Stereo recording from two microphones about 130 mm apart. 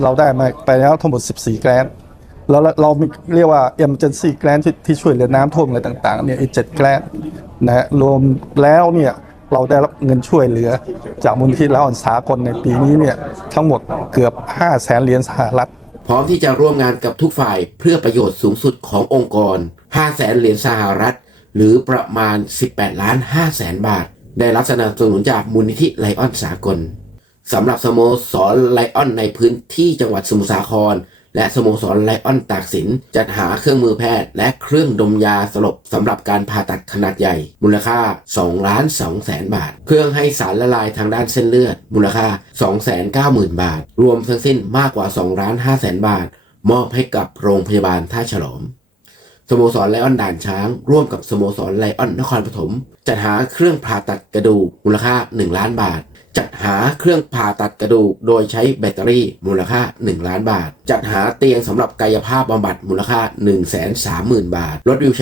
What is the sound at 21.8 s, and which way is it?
Speech, 35° right (ahead or behind).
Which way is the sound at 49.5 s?
35° right (ahead or behind).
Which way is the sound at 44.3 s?
35° right (ahead or behind).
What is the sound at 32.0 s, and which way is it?
Speech, 30° right (ahead or behind).